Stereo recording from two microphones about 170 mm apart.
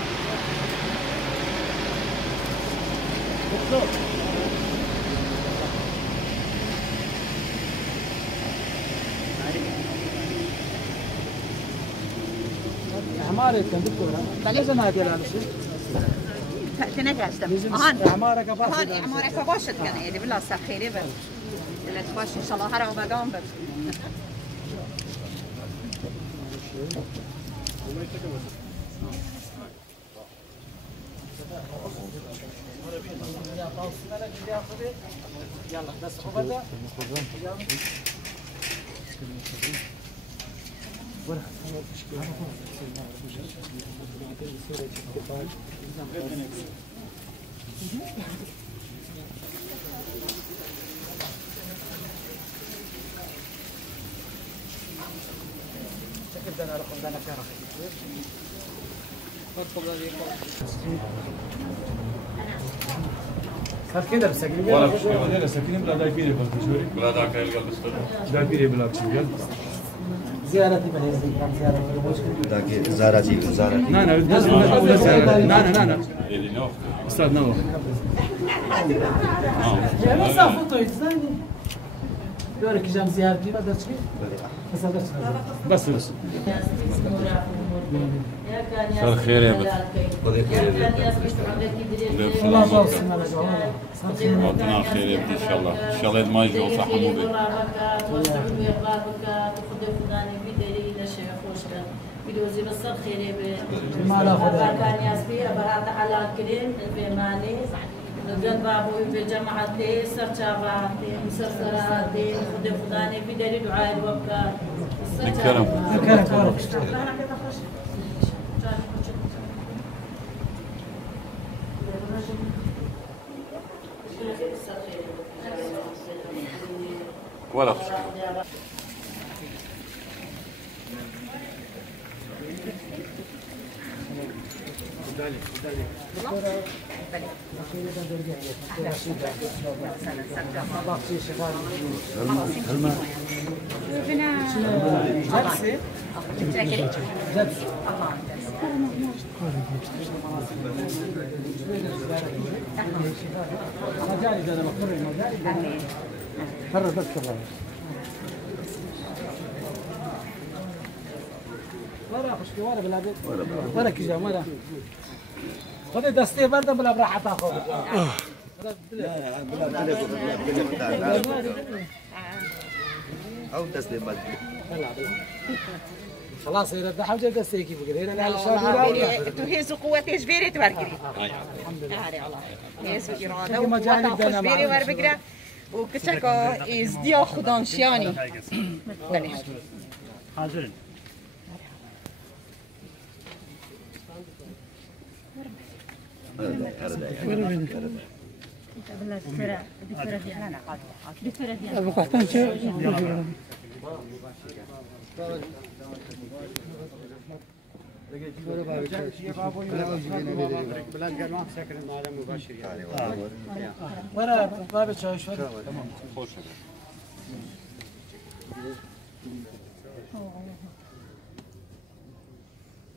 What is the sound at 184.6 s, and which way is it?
Speech, 15° right (ahead or behind).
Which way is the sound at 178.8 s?
15° right (ahead or behind).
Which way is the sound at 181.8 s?
25° right (ahead or behind).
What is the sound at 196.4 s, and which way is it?
Speech, 50° right (ahead or behind).